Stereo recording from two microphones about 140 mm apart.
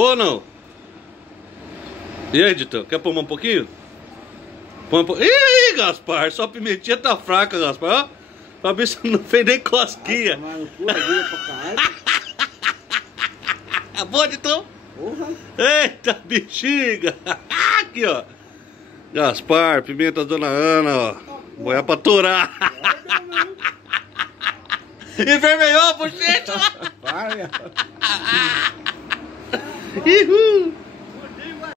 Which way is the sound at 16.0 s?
5° right (ahead or behind).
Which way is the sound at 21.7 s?
10° right (ahead or behind).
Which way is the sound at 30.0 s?
30° right (ahead or behind).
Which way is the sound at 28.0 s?
15° right (ahead or behind).